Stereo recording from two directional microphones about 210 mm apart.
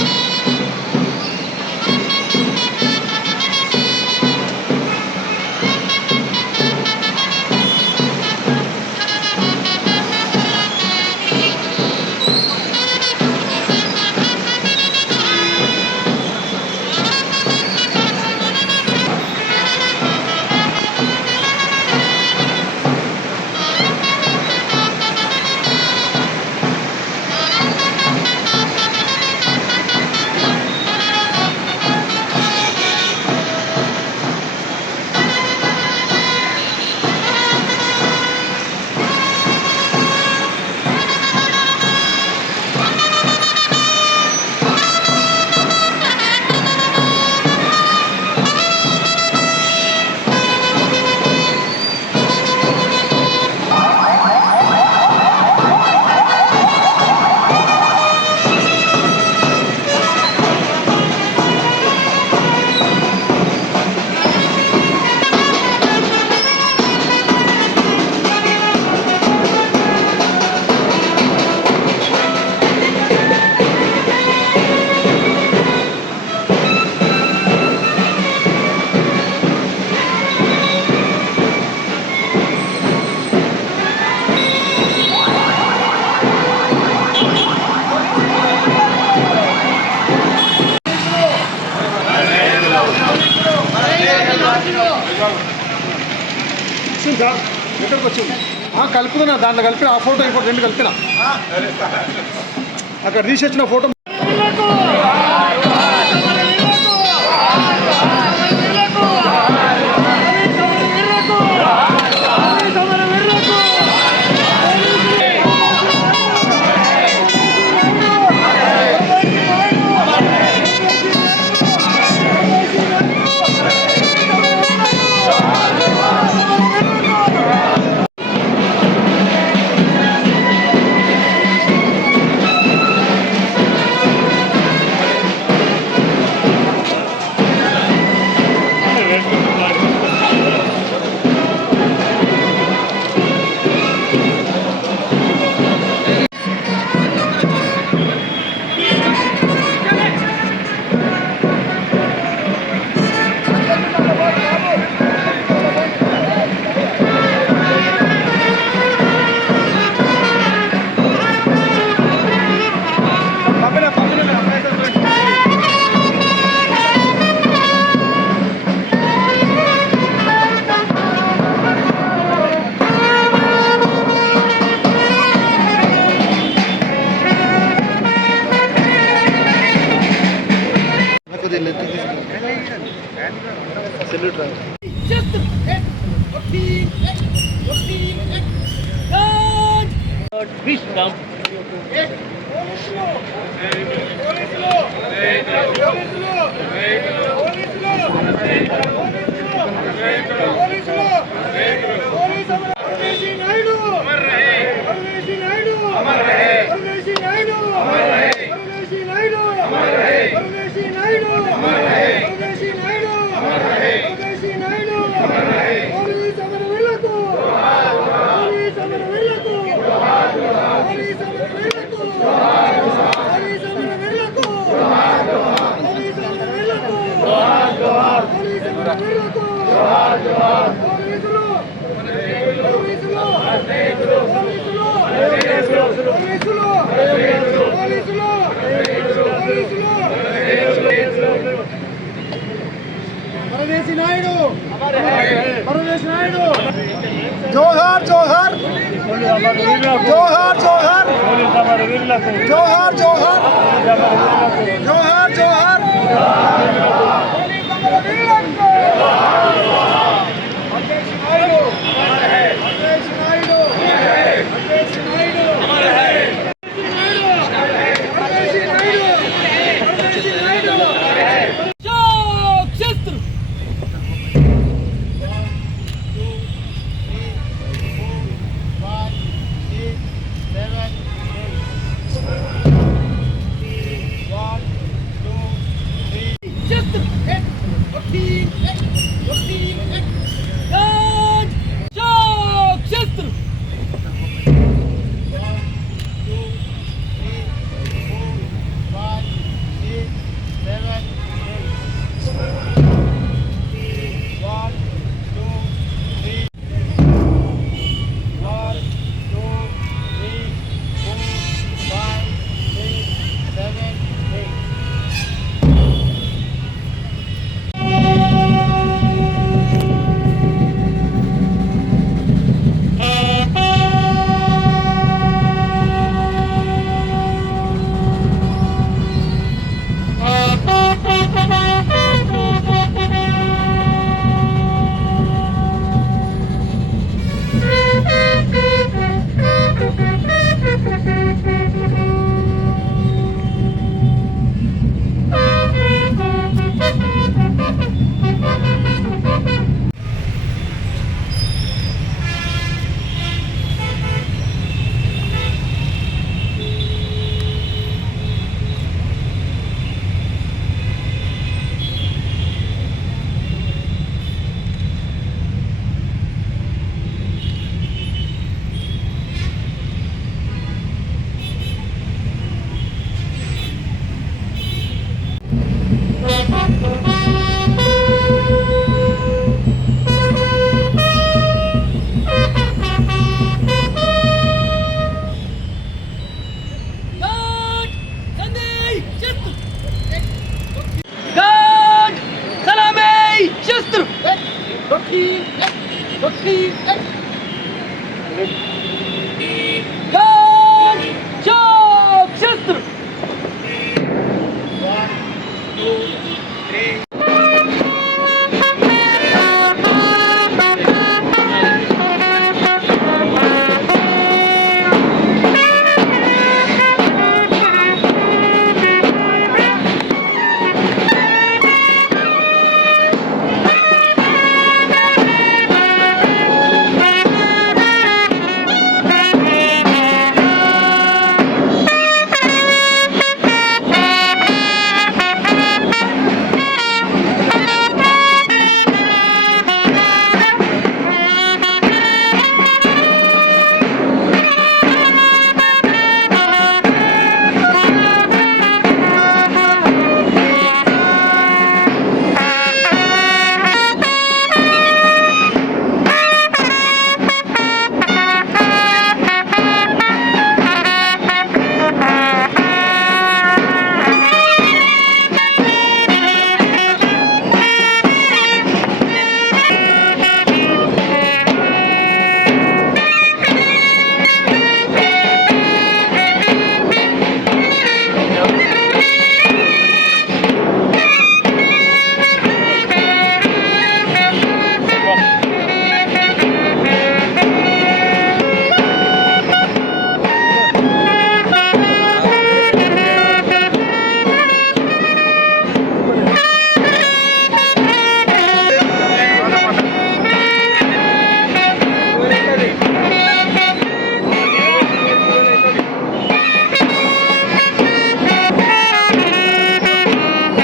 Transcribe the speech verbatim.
ఎక్కడికి వచ్చింది కలుపుతున్నా దాంట్లో కలిపిన ఆ ఫోటో ఇంకోటి రెండు కలిపిన అక్కడ తీసేసిన ఫోటో Wisdom. परदेशी नायडू परदेशी नायडू जोहार जोहार जोहार जोहार जोहार जोहार जोहार जोहार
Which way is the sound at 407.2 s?
25° right (ahead or behind).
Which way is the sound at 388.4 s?
30° left (ahead or behind).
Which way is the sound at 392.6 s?
Centre (ahead or behind).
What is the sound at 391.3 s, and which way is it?
Female singing, 5° left (ahead or behind).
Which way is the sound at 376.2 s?
25° right (ahead or behind).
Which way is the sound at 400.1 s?
20° right (ahead or behind).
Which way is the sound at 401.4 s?
25° right (ahead or behind).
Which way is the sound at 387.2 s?
20° left (ahead or behind).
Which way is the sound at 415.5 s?
40° right (ahead or behind).